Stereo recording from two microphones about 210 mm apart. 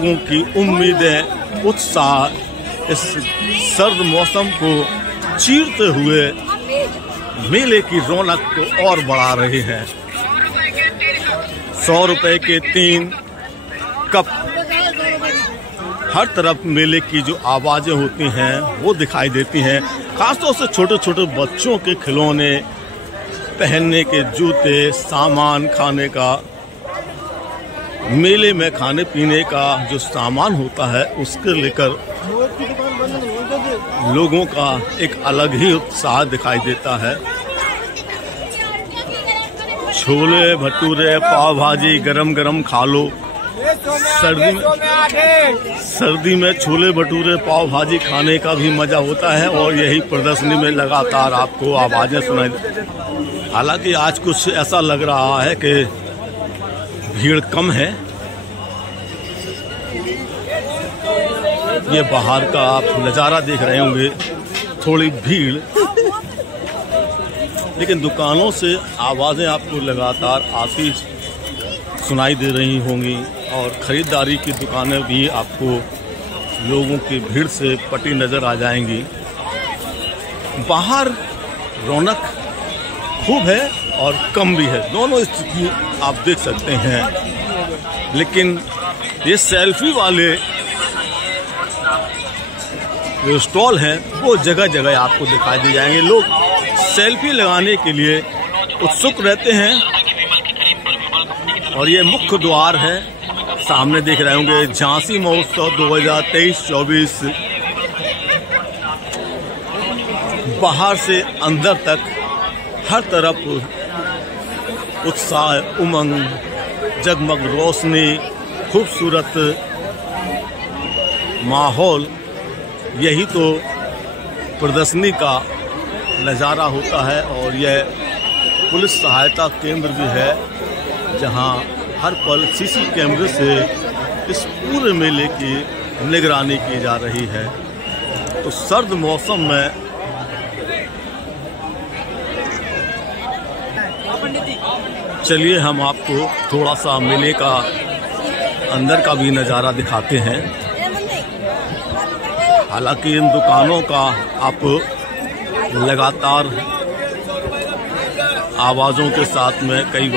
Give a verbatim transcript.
की उम्मीदें, उत्साह इस सर्द मौसम को चीरते हुए मेले की रौनक को और बढ़ा रहे हैं। सौ रुपए के तीन कप, हर तरफ मेले की जो आवाजें होती हैं वो दिखाई देती हैं। खासतौर से छोटे छोटे बच्चों के खिलौने, पहनने के जूते, सामान, खाने का, मेले में खाने पीने का जो सामान होता है उसके लेकर लोगों का एक अलग ही उत्साह दिखाई देता है। छोले भटूरे, पाव भाजी गरम गरम खा लो। सर्दी में सर्दी में छोले भटूरे पाव भाजी खाने का भी मजा होता है और यही प्रदर्शनी में लगातार आपको आवाजें सुनाई। हालांकि आज कुछ ऐसा लग रहा है कि भीड़ कम है। ये बाहर का आप नज़ारा देख रहे होंगे, थोड़ी भीड़, लेकिन दुकानों से आवाजें आपको लगातार आती सुनाई दे रही होंगी और खरीदारी की दुकानें भी आपको लोगों की भीड़ से पटी नजर आ जाएंगी। बाहर रौनक खूब है और कम भी है, दोनों स्थिति आप देख सकते हैं। लेकिन ये सेल्फी वाले जो स्टॉल हैं वो जगह जगह आपको दिखाई दे जाएंगे। लोग सेल्फी लगाने के लिए उत्सुक रहते हैं और ये मुख्य द्वार है। सामने देख रहे होंगे झांसी महोत्सव दो हज़ार तेईस चौबीस। बाहर से अंदर तक हर तरफ उत्साह, उमंग, जगमग रोशनी, खूबसूरत माहौल, यही तो प्रदर्शनी का नज़ारा होता है। और यह पुलिस सहायता केंद्र भी है जहां हर पल सीसी कैमरे से इस पूरे मेले की निगरानी की जा रही है। तो सर्द मौसम में चलिए हम आपको थोड़ा सा मेले का अंदर का भी नज़ारा दिखाते हैं। हालांकि इन दुकानों का आप लगातार आवाज़ों के साथ में कई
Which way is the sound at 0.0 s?
5° right (ahead or behind).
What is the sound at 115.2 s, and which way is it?
Speech, 5° right (ahead or behind).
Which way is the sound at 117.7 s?
5° right (ahead or behind).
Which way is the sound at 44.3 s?
25° left (ahead or behind).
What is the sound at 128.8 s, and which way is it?
Speech, centre (ahead or behind).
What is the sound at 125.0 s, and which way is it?
Speech, 5° right (ahead or behind).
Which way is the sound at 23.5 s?
5° right (ahead or behind).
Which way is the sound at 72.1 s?
5° right (ahead or behind).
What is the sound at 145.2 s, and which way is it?
A man's voice, 5° right (ahead or behind).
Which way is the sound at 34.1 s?
5° right (ahead or behind).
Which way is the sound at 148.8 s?
5° right (ahead or behind).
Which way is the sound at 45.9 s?
10° right (ahead or behind).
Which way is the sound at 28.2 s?
Centre (ahead or behind).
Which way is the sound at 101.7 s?
10° right (ahead or behind).